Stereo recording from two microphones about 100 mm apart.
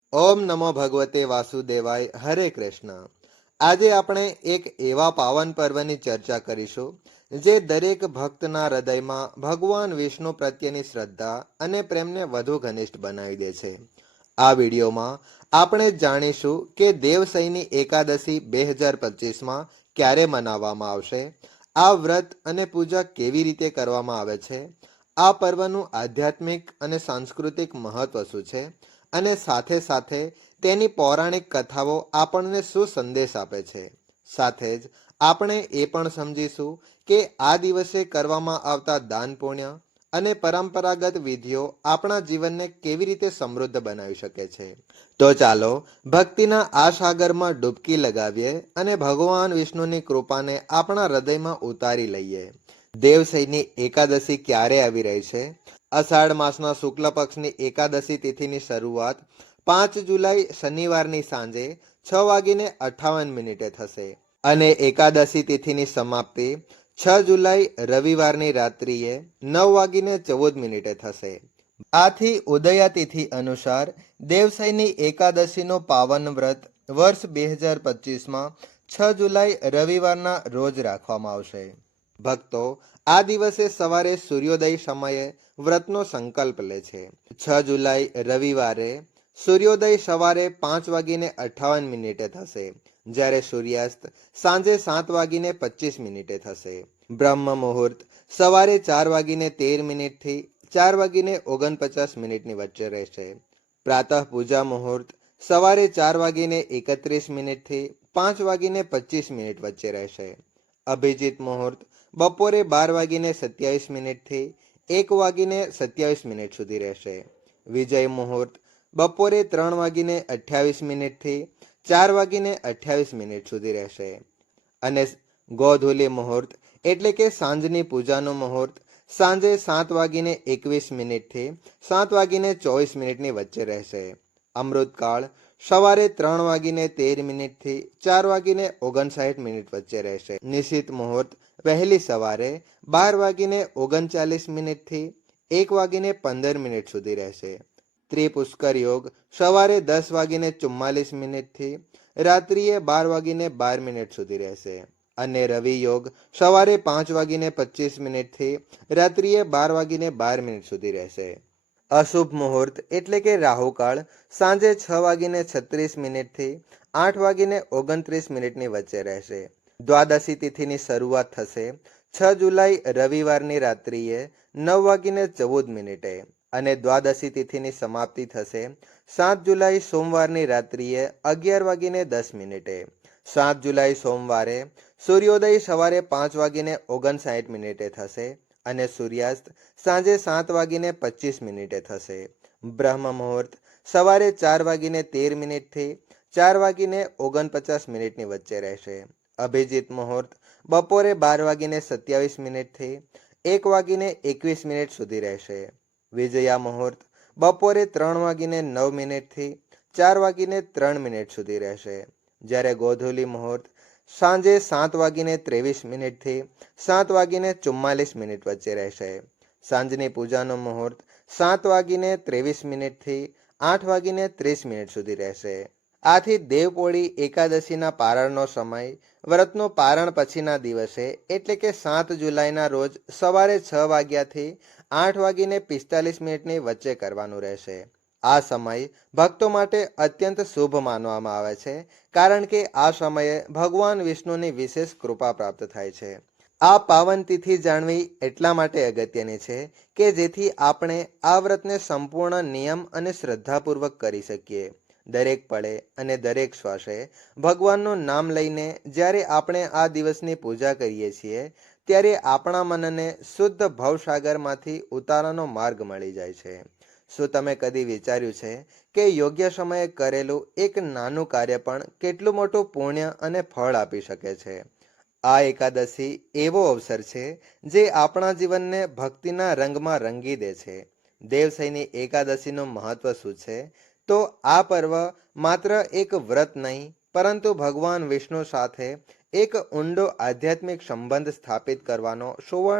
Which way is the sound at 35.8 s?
35° right (ahead or behind).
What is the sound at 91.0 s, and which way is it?
Speech, 55° right (ahead or behind).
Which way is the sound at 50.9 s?
45° right (ahead or behind).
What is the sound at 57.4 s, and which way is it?
Speech, 60° right (ahead or behind).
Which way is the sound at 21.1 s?
50° right (ahead or behind).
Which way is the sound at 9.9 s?
45° right (ahead or behind).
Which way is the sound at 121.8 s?
20° right (ahead or behind).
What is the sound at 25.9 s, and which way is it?
Speech, 60° right (ahead or behind).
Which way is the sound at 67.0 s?
55° right (ahead or behind).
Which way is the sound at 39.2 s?
35° right (ahead or behind).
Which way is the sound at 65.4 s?
65° right (ahead or behind).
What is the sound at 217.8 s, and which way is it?
A man's voice, 10° right (ahead or behind).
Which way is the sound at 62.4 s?
55° right (ahead or behind).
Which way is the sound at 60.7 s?
55° left (ahead or behind).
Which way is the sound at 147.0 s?
60° right (ahead or behind).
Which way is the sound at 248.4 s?
10° right (ahead or behind).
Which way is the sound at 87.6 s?
45° right (ahead or behind).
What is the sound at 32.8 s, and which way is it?
Speech, 50° right (ahead or behind).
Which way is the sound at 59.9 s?
55° right (ahead or behind).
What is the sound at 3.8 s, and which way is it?
A man's voice, 40° right (ahead or behind).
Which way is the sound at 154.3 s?
60° right (ahead or behind).